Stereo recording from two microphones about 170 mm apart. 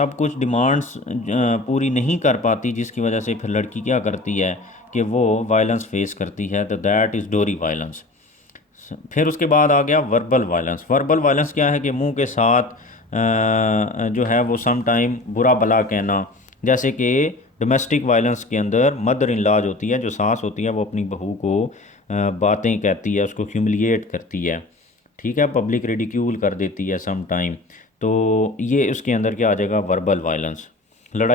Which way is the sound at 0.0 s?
45° left (ahead or behind).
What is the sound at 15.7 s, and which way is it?
Speech, 55° left (ahead or behind).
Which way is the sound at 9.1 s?
50° left (ahead or behind).